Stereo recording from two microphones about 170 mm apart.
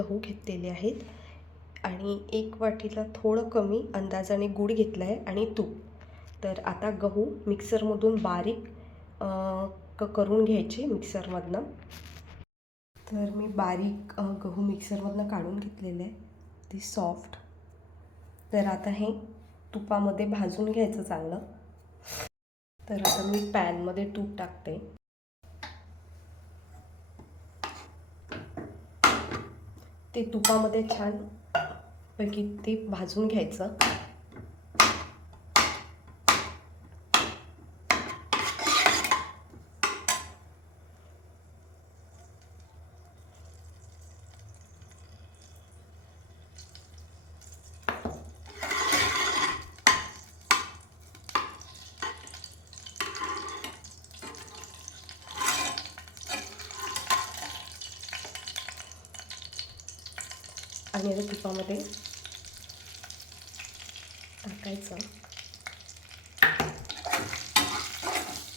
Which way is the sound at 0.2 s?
5° left (ahead or behind).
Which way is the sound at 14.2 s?
15° left (ahead or behind).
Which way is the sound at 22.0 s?
10° left (ahead or behind).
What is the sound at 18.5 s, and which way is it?
A woman's voice, 10° left (ahead or behind).